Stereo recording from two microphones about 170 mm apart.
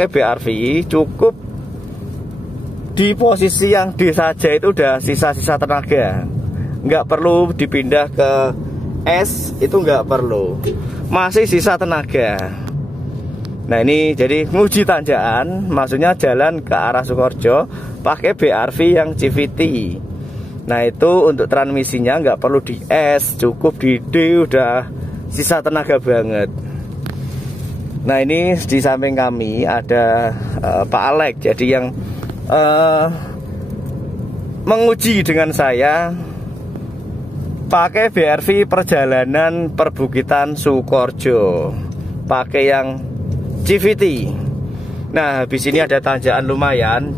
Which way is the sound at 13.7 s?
5° left (ahead or behind).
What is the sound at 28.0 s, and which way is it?
Speech, 10° left (ahead or behind).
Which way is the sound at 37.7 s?
10° left (ahead or behind).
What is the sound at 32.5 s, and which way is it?
Mantra, 25° left (ahead or behind).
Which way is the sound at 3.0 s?
35° left (ahead or behind).